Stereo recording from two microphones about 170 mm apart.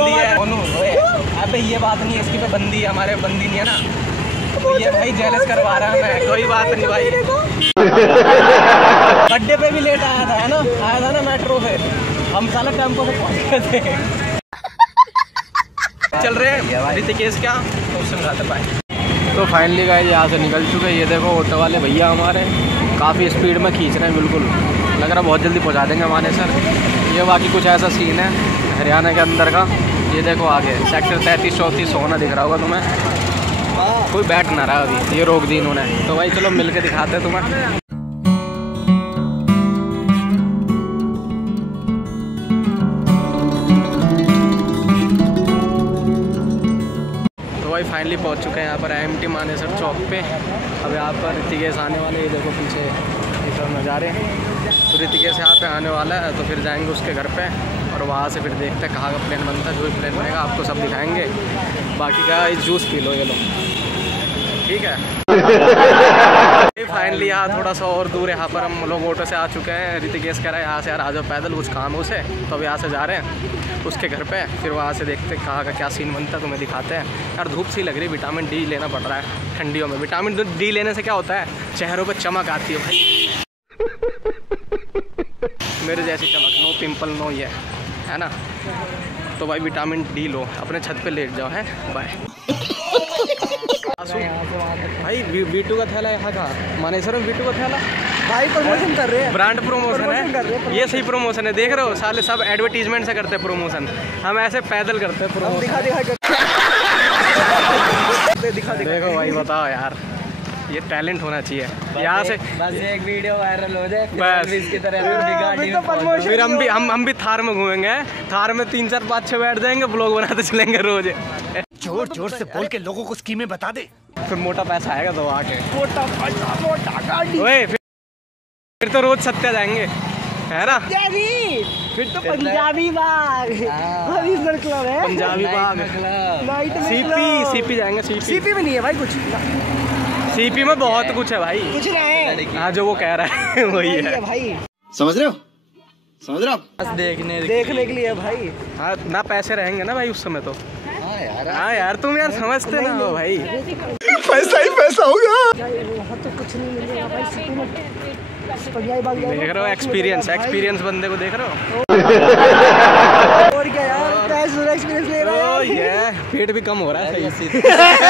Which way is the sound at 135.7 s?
65° right (ahead or behind).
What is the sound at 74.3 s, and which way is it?
Speech, 5° left (ahead or behind).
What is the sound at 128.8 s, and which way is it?
Speech, centre (ahead or behind).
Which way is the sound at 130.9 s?
55° right (ahead or behind).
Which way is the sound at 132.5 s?
40° right (ahead or behind).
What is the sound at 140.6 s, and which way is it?
Speech, 10° right (ahead or behind).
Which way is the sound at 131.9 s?
25° right (ahead or behind).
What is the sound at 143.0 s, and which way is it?
Speech, 5° right (ahead or behind).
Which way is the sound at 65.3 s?
Centre (ahead or behind).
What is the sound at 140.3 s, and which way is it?
Speech, 10° left (ahead or behind).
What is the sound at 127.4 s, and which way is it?
Speech, 10° left (ahead or behind).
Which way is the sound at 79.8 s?
Centre (ahead or behind).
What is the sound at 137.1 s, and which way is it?
Speech, 15° left (ahead or behind).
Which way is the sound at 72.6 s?
10° right (ahead or behind).